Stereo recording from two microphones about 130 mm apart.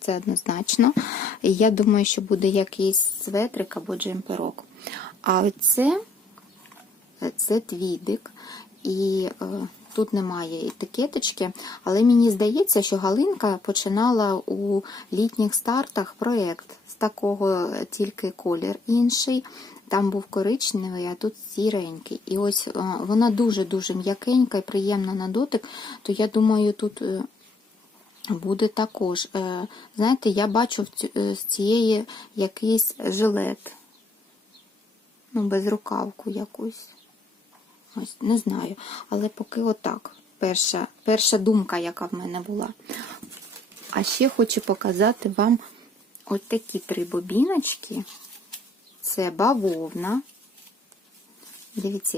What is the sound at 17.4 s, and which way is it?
Speech, 25° left (ahead or behind).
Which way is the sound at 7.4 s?
30° left (ahead or behind).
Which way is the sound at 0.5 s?
80° left.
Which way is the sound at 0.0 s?
50° left (ahead or behind).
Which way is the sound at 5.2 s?
85° right.